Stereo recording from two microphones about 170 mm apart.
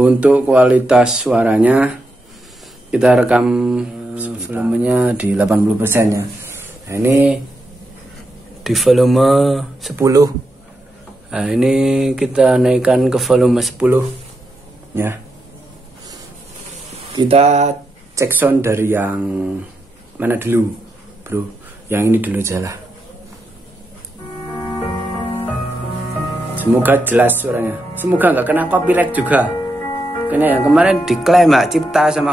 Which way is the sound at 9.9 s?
20° right (ahead or behind).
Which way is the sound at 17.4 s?
40° right (ahead or behind).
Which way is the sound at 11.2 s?
5° right (ahead or behind).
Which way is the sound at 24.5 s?
25° left (ahead or behind).